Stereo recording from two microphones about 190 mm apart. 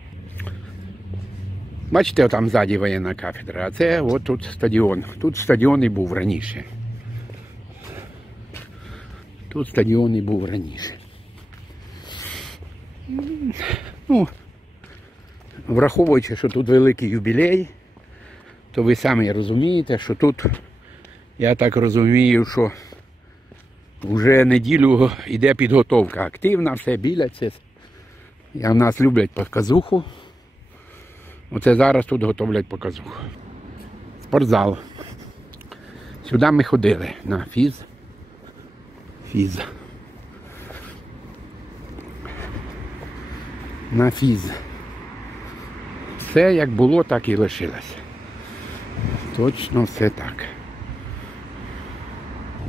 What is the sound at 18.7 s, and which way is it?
Speech, centre (ahead or behind).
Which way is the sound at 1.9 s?
Centre (ahead or behind).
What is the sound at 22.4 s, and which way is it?
Speech, 20° left (ahead or behind).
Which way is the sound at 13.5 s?
5° right (ahead or behind).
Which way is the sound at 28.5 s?
15° left (ahead or behind).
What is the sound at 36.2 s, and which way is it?
Speech, centre (ahead or behind).